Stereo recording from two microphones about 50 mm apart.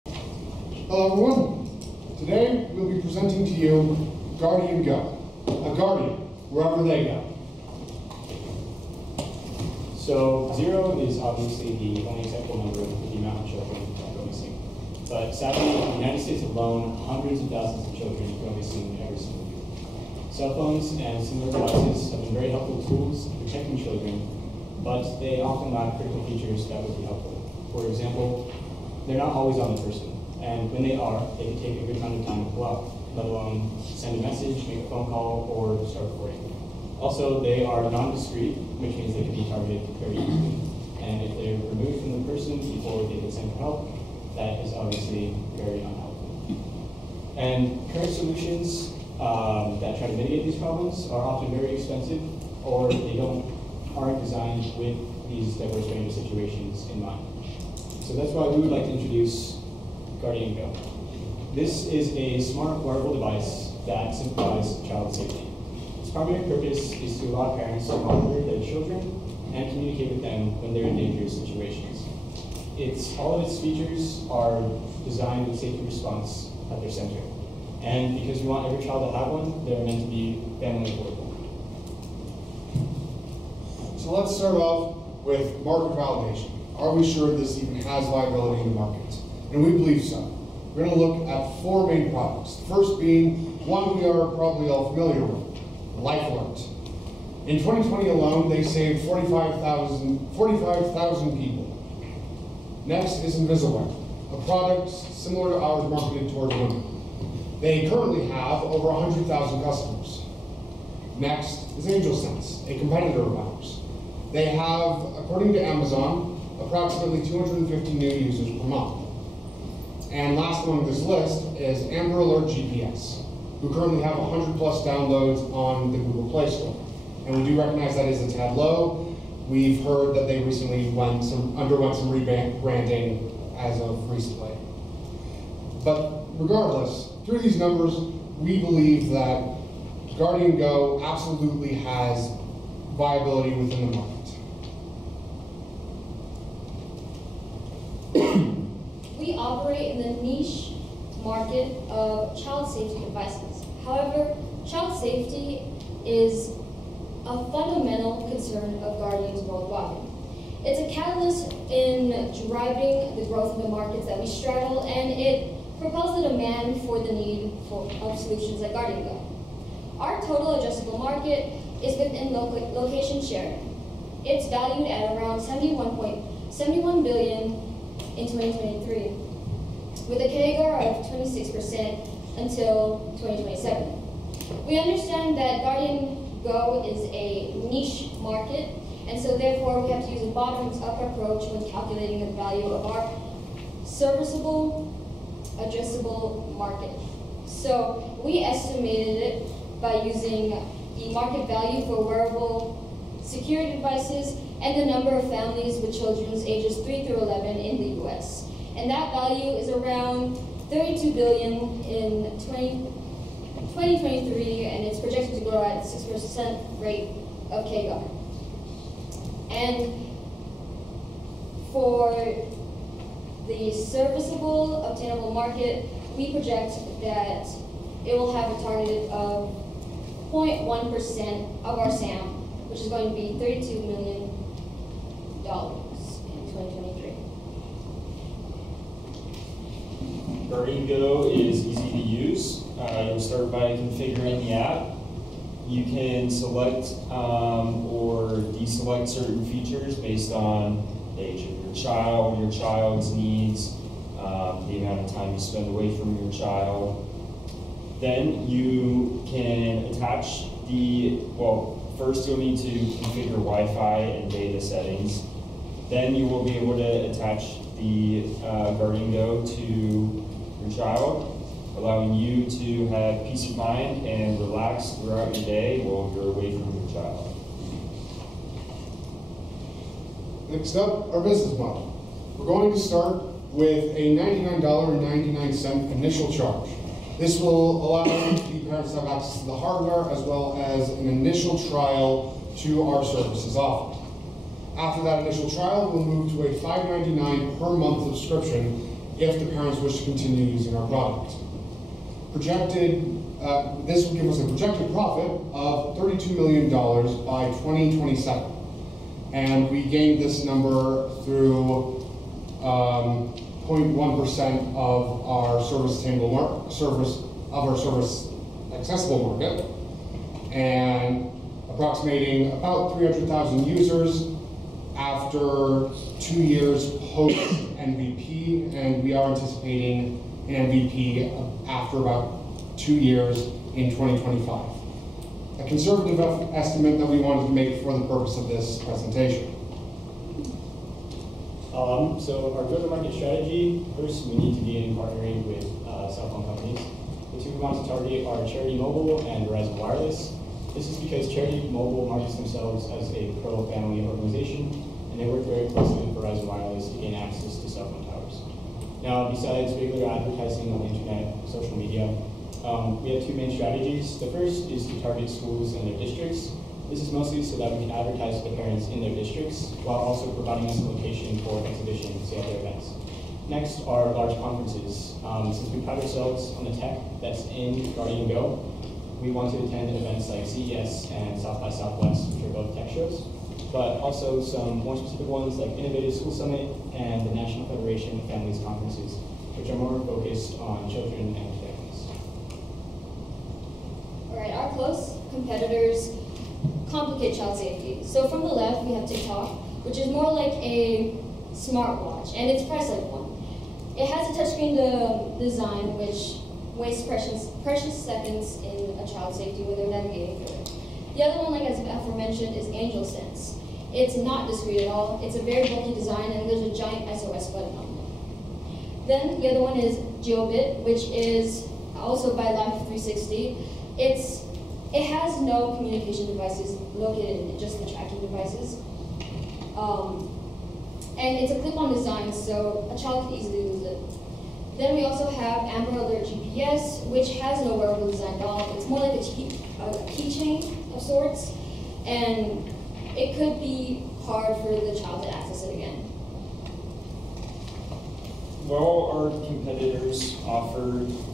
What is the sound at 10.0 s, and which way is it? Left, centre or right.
Speech, centre.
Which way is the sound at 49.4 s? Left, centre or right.
Centre.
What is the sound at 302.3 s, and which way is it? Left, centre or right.
A man's voice, centre.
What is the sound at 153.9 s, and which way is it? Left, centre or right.
A woman's voice, centre.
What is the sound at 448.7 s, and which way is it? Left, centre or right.
Speech, centre.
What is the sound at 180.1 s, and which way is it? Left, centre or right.
A woman's voice, centre.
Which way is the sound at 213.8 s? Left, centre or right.
Centre.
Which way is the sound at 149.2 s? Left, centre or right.
Centre.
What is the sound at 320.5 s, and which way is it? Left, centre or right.
A man's voice, centre.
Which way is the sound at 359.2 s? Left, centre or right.
Centre.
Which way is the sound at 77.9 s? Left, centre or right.
Centre.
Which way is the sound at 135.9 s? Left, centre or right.
Centre.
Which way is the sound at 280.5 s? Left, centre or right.
Centre.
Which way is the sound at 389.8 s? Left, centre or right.
Centre.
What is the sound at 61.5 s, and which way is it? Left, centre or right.
A man's voice, centre.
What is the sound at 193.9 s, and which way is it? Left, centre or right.
A woman's voice, centre.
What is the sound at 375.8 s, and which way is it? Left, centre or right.
A man's voice, centre.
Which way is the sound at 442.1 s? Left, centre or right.
Centre.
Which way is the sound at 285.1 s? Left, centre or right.
Centre.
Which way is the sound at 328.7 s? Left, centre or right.
Centre.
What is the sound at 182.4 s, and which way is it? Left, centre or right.
A woman's voice, centre.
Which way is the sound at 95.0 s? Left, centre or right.
Centre.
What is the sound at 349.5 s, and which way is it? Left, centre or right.
A man's voice, centre.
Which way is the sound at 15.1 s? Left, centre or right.
Centre.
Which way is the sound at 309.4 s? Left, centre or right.
Centre.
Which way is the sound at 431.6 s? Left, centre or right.
Centre.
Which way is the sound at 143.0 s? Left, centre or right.
Centre.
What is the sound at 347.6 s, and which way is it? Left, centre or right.
A man's voice, centre.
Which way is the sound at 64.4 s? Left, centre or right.
Centre.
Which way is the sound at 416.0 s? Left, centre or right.
Centre.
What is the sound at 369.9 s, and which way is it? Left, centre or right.
A man's voice, centre.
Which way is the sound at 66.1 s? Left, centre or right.
Centre.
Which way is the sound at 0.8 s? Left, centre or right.
Centre.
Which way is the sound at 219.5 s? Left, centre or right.
Centre.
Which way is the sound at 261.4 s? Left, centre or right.
Centre.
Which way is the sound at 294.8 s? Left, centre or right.
Centre.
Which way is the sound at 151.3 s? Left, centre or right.
Centre.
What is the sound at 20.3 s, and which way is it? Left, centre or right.
A man's voice, centre.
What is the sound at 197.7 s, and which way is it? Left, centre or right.
A woman's voice, centre.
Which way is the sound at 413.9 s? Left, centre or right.
Centre.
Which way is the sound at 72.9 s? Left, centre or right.
Centre.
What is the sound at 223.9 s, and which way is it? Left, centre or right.
A woman's voice, centre.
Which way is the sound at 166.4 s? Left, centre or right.
Centre.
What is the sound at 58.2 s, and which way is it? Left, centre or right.
A man's voice, centre.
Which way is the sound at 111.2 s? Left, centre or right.
Centre.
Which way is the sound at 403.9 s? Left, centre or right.
Centre.